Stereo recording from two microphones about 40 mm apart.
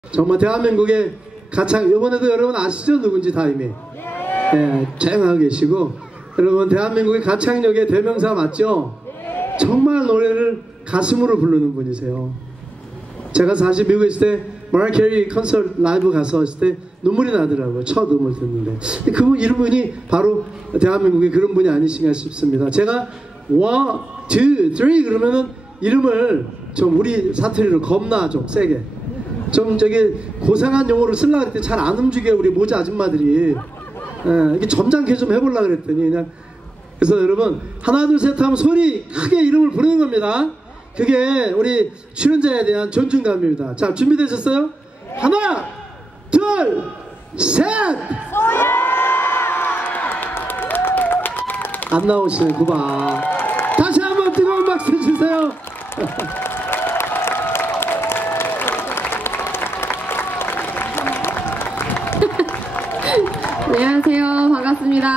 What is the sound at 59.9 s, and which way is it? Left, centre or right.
Applause, left.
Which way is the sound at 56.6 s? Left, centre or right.
Left.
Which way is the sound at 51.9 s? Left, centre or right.
Right.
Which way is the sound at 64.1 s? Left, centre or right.
Right.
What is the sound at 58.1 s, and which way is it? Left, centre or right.
Applause, left.